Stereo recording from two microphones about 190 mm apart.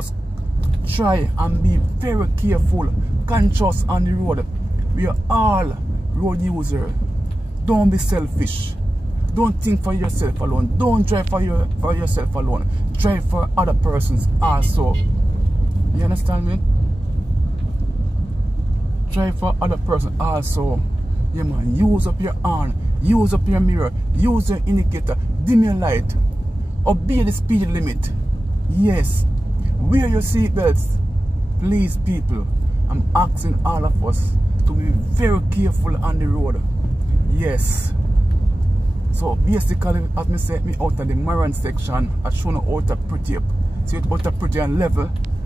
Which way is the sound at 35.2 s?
10° right (ahead or behind).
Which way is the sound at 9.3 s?
10° right (ahead or behind).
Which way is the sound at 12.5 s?
10° right (ahead or behind).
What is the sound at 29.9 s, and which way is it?
Speech, 25° right (ahead or behind).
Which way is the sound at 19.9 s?
15° right (ahead or behind).